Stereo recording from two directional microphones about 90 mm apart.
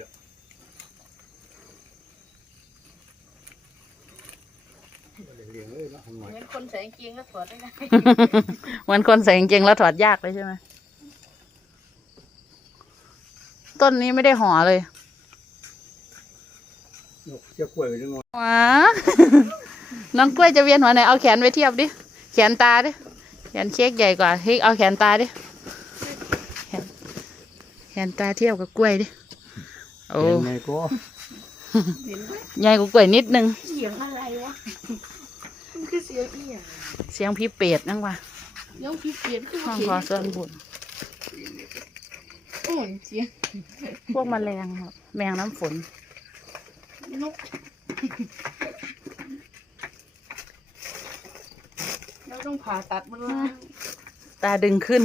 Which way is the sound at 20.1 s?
Centre (ahead or behind).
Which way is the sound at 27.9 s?
15° right (ahead or behind).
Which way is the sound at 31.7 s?
10° right (ahead or behind).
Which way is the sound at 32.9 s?
5° right (ahead or behind).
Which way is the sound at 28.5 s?
10° right (ahead or behind).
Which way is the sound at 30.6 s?
10° left (ahead or behind).